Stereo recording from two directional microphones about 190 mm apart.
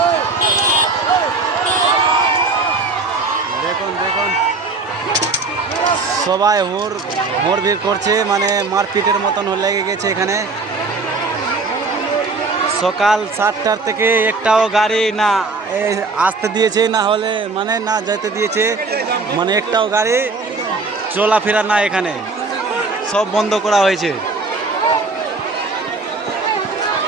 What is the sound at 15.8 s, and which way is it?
A man's voice, 20° right (ahead or behind).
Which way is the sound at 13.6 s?
15° right (ahead or behind).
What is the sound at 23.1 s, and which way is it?
Speech, centre (ahead or behind).